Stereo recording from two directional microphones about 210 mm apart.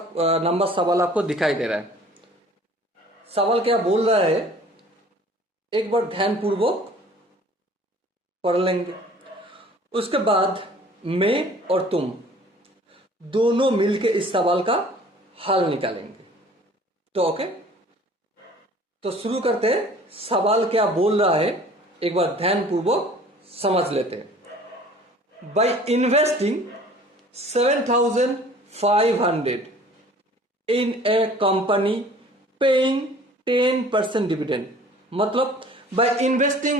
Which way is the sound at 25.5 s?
30° right (ahead or behind).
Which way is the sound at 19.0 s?
30° right (ahead or behind).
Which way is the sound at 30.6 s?
25° right (ahead or behind).